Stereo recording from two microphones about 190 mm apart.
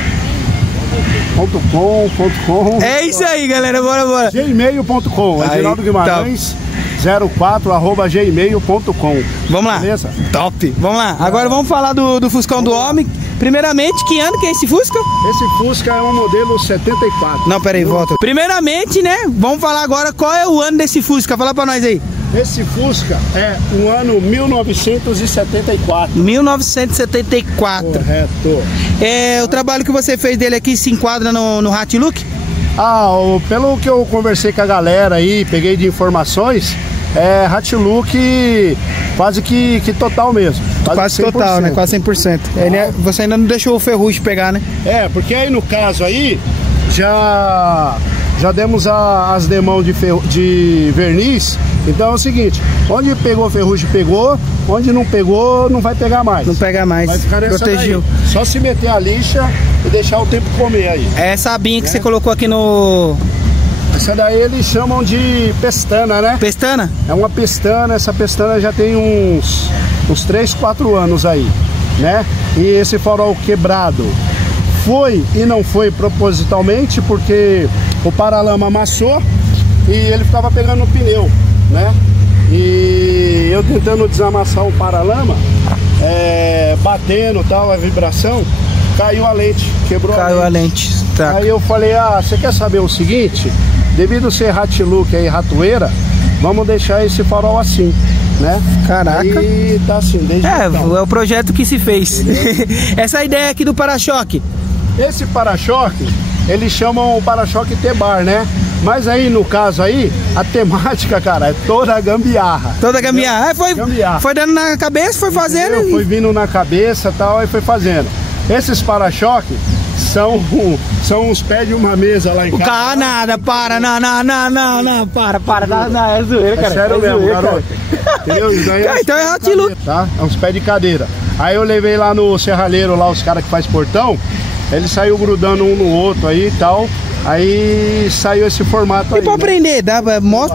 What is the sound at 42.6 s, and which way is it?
Speech, 5° right (ahead or behind).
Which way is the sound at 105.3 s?
Centre (ahead or behind).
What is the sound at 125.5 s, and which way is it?
Speech, 10° left (ahead or behind).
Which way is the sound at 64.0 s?
35° right (ahead or behind).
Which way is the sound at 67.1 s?
15° right (ahead or behind).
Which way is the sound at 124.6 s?
40° right (ahead or behind).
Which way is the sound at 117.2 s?
Centre (ahead or behind).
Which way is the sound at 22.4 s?
65° left (ahead or behind).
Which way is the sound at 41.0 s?
15° right (ahead or behind).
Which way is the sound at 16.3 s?
60° left (ahead or behind).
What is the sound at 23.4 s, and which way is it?
Speech, 60° left (ahead or behind).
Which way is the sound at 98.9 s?
20° right (ahead or behind).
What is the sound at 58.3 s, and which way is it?
Speech, 40° right (ahead or behind).